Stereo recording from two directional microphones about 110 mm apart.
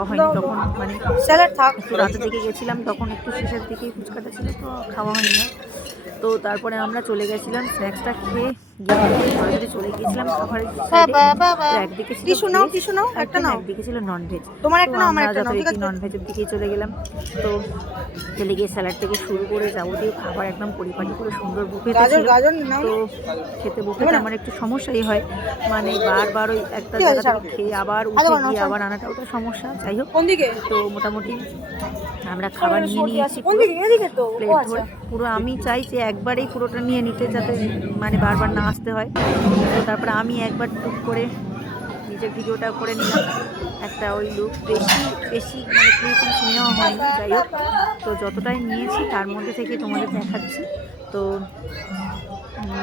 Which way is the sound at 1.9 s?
5° right (ahead or behind).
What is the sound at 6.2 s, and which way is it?
Speech, 25° left (ahead or behind).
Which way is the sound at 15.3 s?
15° left (ahead or behind).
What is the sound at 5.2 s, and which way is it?
Cutlery, 90° left.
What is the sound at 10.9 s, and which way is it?
Music, 10° right (ahead or behind).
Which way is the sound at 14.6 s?
15° right (ahead or behind).